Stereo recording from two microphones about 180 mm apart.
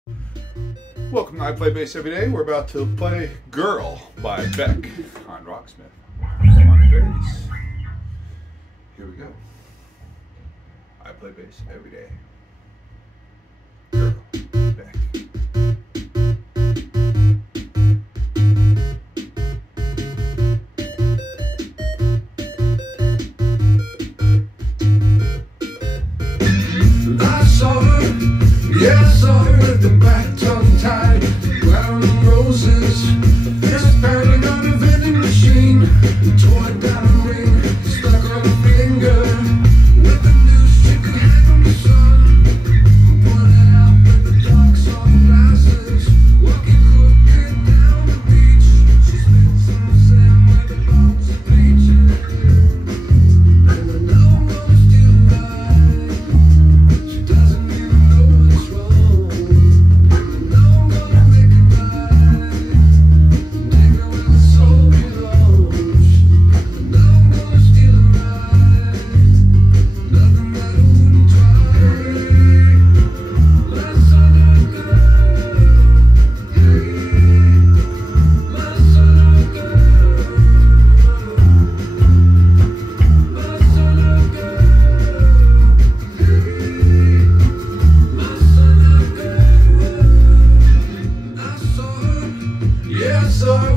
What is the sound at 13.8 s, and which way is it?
Music, 20° right (ahead or behind).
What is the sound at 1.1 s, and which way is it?
Speech, 5° left (ahead or behind).